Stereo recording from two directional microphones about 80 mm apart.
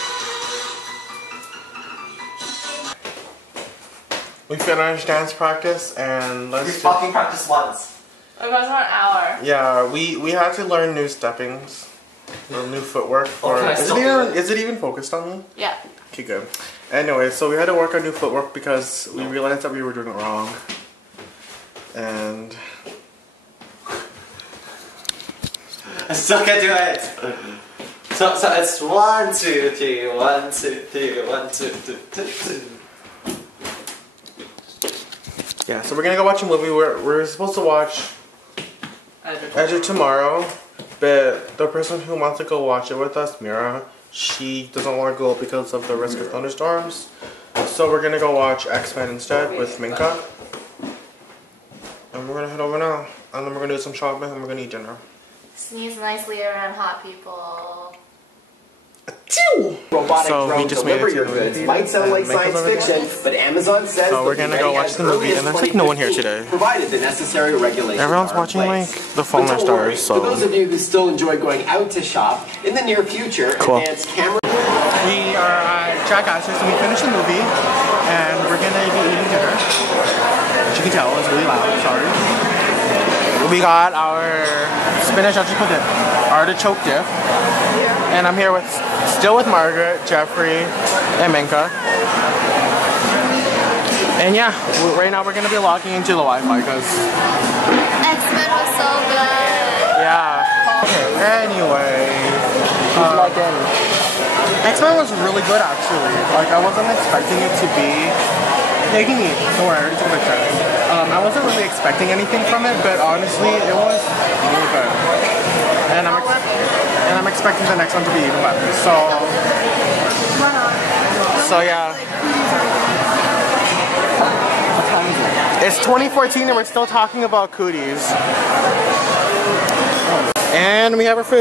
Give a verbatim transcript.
We finished dance practice and let's we just... fucking practiced once. It was for an hour. Yeah, we, we had to learn new steppings. Little new footwork for... Oh, is, it even, is it even focused on me? Yeah. Okay, good. Anyway, so we had to work on new footwork because we realized that we were doing it wrong. And... I still can't do it! So, so it's one, two, three, one, two, three, one, two, two, two, two. Yeah, so we're gonna go watch a movie. We're, we're supposed to watch Edge of Tomorrow, but the person who wants to go watch it with us, Mira, she doesn't want to go because of the risk of thunderstorms. So we're gonna go watch X-Men instead with Minka. And we're gonna head over now. And then we're gonna do some shopping and we're gonna eat dinner. Sneeze nicely around hot people. Robotic so drones deliver your goods. Might sound like science fiction, but Amazon says so we're gonna go watch the movie, and there's like no one here today. Provided the necessary regulations. Everyone's watching like the Fallen Stars. So for those of you who still enjoy going out to shop, in the near future, cool. Advanced camera. We are at Jack Astor's, and we finished the movie, and we're gonna be eating dinner. As you can tell, it's really loud. Sorry. We got our spinach artichoke dip, and I'm here with still with Margaret, Jeffrey, and Minka. And yeah, right now we're gonna be logging into the Wi-Fi because X-Men was so good. Yeah. Anyway, uh, like X-Men was really good actually. Like I wasn't expecting it to be. Yeah, you can eat. Don't worry, I already took a picture. Um, I wasn't really expecting anything from it, but honestly, it was really good. And I'm, and I'm expecting the next one to be even better. So, so yeah. It's twenty fourteen and we're still talking about cooties. And we have our food.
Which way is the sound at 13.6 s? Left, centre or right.
Centre.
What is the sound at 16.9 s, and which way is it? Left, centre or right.
Speech, centre.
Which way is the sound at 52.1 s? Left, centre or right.
Centre.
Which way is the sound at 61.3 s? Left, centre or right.
Left.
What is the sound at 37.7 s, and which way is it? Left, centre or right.
Speech, centre.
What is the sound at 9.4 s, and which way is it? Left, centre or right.
Speech, centre.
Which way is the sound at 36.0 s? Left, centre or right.
Centre.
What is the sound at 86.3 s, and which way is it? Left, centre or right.
Speech, centre.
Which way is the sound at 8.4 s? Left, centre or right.
Right.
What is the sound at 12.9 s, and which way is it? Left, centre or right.
Speech, centre.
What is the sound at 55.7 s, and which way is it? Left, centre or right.
A woman's voice, right.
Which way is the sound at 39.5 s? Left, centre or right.
Centre.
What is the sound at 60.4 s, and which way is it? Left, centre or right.
Speech, centre.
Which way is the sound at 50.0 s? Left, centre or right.
Left.